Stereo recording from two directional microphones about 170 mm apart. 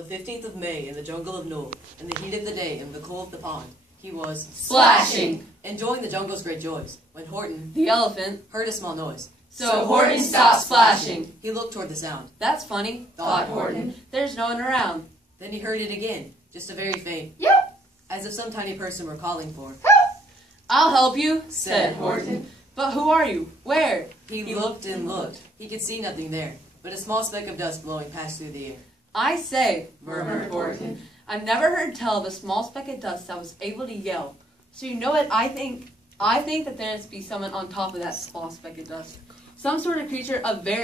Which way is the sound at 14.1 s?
Centre (ahead or behind).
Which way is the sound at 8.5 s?
20° right (ahead or behind).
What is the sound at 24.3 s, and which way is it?
A woman's voice, 15° right (ahead or behind).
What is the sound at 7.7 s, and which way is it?
Speech, centre (ahead or behind).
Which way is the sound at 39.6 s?
10° left (ahead or behind).